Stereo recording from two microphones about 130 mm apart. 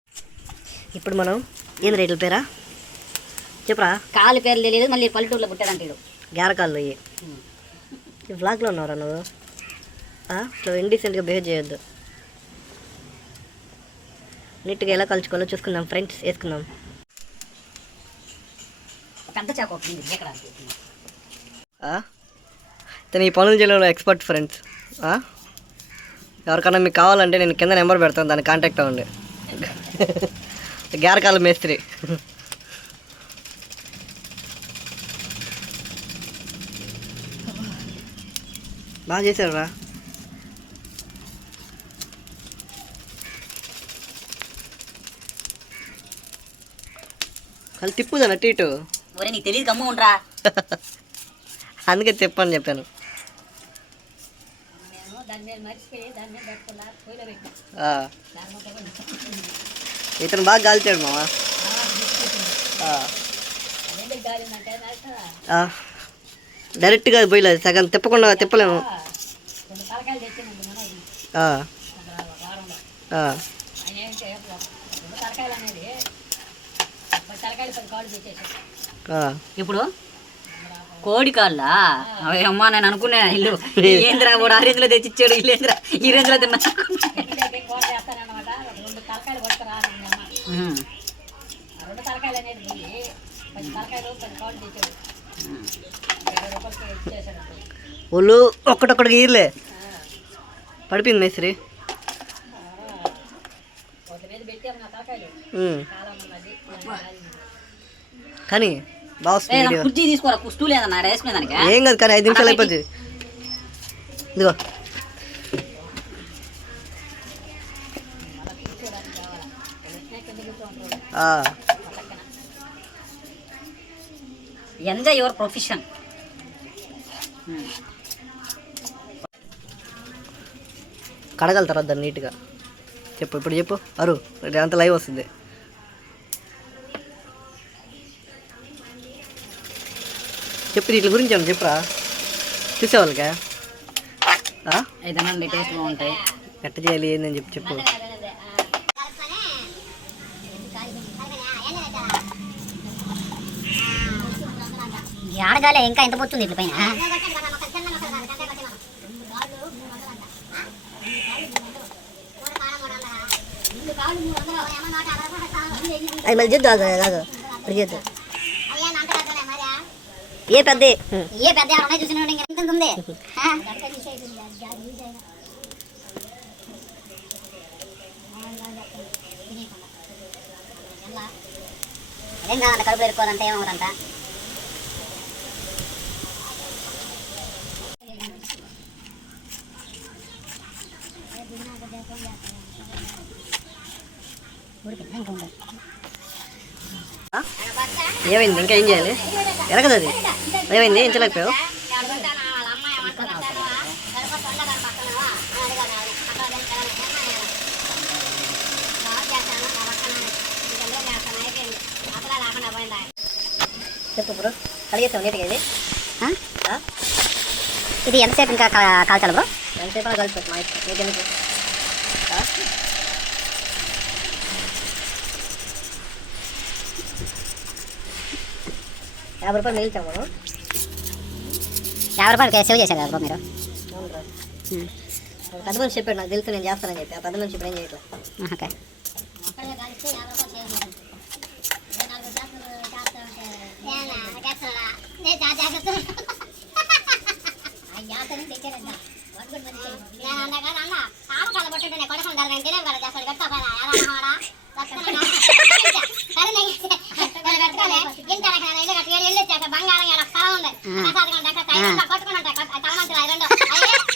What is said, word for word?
ఇప్పుడు మనం ఏం రేట్ల పేరా చెప్పరా? కాలు పేర్లు తెలియదు, మళ్ళీ పల్లెటూరులో పుట్టాడంటాడు. గారకాళ్ళు అయ్యి ఈ బ్లాక్లో ఉన్నావురా నువ్వు. ఇట్లా ఇండీసెంట్గా బిహేవ్ చేయొద్దు. నీట్గా ఎలా కలుచుకోవాలో చూసుకుందాం ఫ్రెండ్స్. వేసుకుందాం. తను ఈ పనులు చేయడంలో ఎక్స్పర్ట్ ఫ్రెండ్స్. ఎవరికన్నా మీకు కావాలంటే నేను కింద నెంబర్ పెడతాను, దాన్ని కాంటాక్ట్ అవ్వండి. గారకాల మేస్త్రి. బాగా చేశారు రా. వాళ్ళు తిప్పుదాను అటు ఇటు. నీకు తెలియదు కమ్మ ఉండరా, అందుకే తిప్పని చెప్పాను. ఇతను బాగా గాలిచాడు మావా. డైరెక్ట్గా పోయలేదు, సగం తిప్పకుండా తిప్పలేము. ఇప్పుడు కోడి కాళ్ళ అమ్మా నేను అనుకున్నా ఇల్లు ఏంద్రా కూడా ఆ రేంజ్లో తెచ్చిచ్చాడు, ఇల్లేంద్రా ఈ రేంజ్లో తిన్నా. ఒళ్ళు ఒక్కటొక్కడికి ఈర్లే పడిపోయింది మేస్త్రి. కానీ కుర్చీ తీసుకోరా, కుస్తూ లేదన్నా వేసుకునేదానికి ఏం కాదు. కానీ ఐదు నిమిషాలు అయిపోద్ది. ఇదిగో ఎంజాయ్ యువర్ ప్రొఫెషన్. కడగల తర్వాత దాన్ని నీట్గా చెప్పు. ఇప్పుడు చెప్పు అరు, అంత లైవ్ వస్తుంది. చెప్పు వీటి గురించి ఏమన్నా చెప్పురా చూసేవాళ్ళకా. ఏదైనా టేస్ట్ బాగుంటాయి, ఎట్ట చేయాలి ఏందని చెప్పి చెప్పు. ఆడగాలే ఇంకా ఎంత పోతుంది ఇట్ల పైన. అది మళ్ళీ చూద్దు కాదు చూద్దు ఏ పెద్ద ఏ పెద్ద చూసిన ఉంది. ఏం కాదంట కడుపు ఎరుకోదంట, ఏమవుదంట. ఏమైంది ఇంకా ఏం చేయాలి? ఎరగదు అది ఏమైంది, ఏం చేయలేకపోయావు? చెప్పు బ్రో, కడిగేస్తావు నీట్గా. ఇది ఇది ఎంతసేపు ఇంకా కాల్చాలి బ్రో? ఎంతసేపు కలిసిపోతుంది మా ఇష్టం, నీకెందుకు? యాభై రూపాయలు మిగిల్చాము మనం. యాభై రూపాయలకి సేవ్ చేశారు కదా మీరు? పెద్ద మనిషి చెప్పాడు, నాకు తెలుసు నేను చేస్తానని చెప్పి. ఆ పెద్ద మనిషి ఇప్పుడు ఏం చేయట్లేదు. ఓకే బంగారం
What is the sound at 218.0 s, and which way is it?
Speech, 5° left (ahead or behind).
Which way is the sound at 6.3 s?
5° left (ahead or behind).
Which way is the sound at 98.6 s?
15° left (ahead or behind).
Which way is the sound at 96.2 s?
25° left (ahead or behind).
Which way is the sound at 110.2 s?
10° left (ahead or behind).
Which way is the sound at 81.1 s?
5° left (ahead or behind).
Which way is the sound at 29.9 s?
25° right (ahead or behind).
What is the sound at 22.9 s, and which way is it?
A man's voice, centre (ahead or behind).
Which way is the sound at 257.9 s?
40° left (ahead or behind).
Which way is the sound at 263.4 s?
5° left (ahead or behind).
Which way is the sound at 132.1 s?
15° right (ahead or behind).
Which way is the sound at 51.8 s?
5° left (ahead or behind).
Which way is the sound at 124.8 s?
5° left (ahead or behind).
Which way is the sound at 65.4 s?
15° left (ahead or behind).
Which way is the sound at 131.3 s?
Centre (ahead or behind).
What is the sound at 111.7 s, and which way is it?
Speech, 20° left (ahead or behind).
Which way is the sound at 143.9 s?
5° left (ahead or behind).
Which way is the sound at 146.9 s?
15° left (ahead or behind).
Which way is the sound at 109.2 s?
30° left (ahead or behind).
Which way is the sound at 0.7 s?
20° left (ahead or behind).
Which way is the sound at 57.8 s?
10° left (ahead or behind).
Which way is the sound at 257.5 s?
45° left (ahead or behind).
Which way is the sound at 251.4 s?
35° left (ahead or behind).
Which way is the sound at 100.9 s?
10° left (ahead or behind).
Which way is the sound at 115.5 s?
5° left (ahead or behind).